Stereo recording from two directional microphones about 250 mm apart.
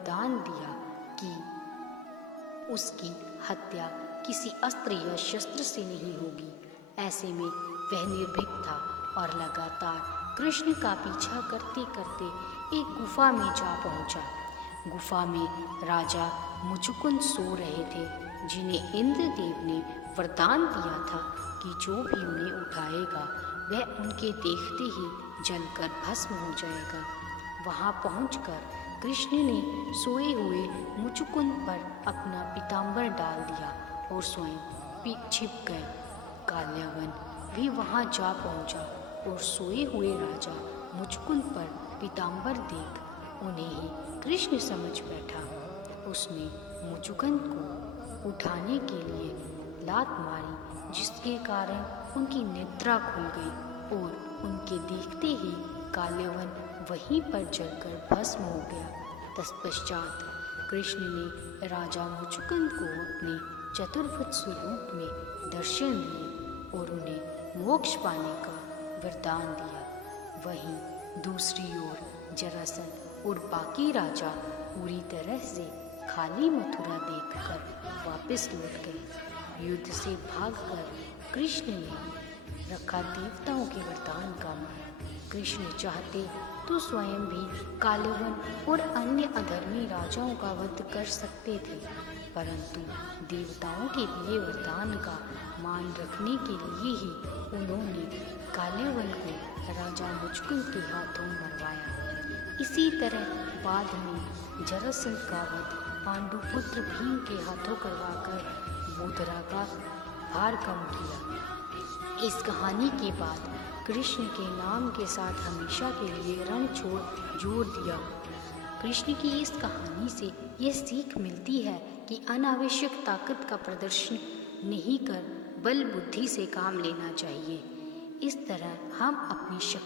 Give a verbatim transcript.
दान दिया कि उसकी हत्या किसी अस्त्र या शस्त्र से नहीं होगी। ऐसे में वह निर्भीक था और लगातार कृष्ण का पीछा करते करते एक गुफा में जा पहुंचा। गुफा में राजा मुचुकुंद सो रहे थे, जिन्हें इंद्रदेव ने वरदान दिया था कि जो भी उन्हें उठाएगा वह उनके देखते ही जलकर भस्म हो जाएगा। वहां पहुंचकर कृष्ण ने सोए हुए मुचुकुंद पर अपना पीताम्बर डाल दिया और स्वयं छिप गए। काल्यावन भी वहां जा पहुंचा और सोए हुए राजा मुचुकुंद पर पीताम्बर देख उन्हें ही कृष्ण समझ बैठा। उसने मुचुकुंद को उठाने के लिए लात मारी, जिसके कारण उनकी नेत्रा खुल गई और उनके देखते ही काल्यावन वहीं पर जलकर भस्म हो गया। तत्पश्चात कृष्ण ने राजा मुचुकुंद को अपने चतुर्भुज स्वरूप में दर्शन दिए और उन्हें मोक्ष पाने का वरदान दिया। वहीं दूसरी ओर जरासंध और बाकी राजा पूरी तरह से खाली मथुरा देखकर वापस लौट गए। युद्ध से भागकर कृष्ण ने रखा देवताओं के वरदान का मान। कृष्ण चाहते तो स्वयं भी काल्यावन और अन्य अधर्मी राजाओं का वध कर सकते थे, परंतु देवताओं के दिए वरदान का मान रखने के लिए ही उन्होंने काल्यावन को राजा मुचुकुंद के हाथों मरवाया। इसी तरह बाद में जरासंध का वध पांडुपुत्र भीम के हाथों करवाकर बोधरा का भार कम किया। इस कहानी के बाद कृष्ण के नाम के साथ हमेशा के लिए रण छोड़ जोड़ दिया। कृष्ण की इस कहानी से यह सीख मिलती है कि अनावश्यक ताकत का प्रदर्शन नहीं कर बल बुद्धि से काम लेना चाहिए। इस तरह हम अपनी शक्ति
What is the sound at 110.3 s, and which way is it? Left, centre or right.
A woman's voice, left.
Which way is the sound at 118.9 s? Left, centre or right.
Left.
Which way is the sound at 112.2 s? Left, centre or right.
Left.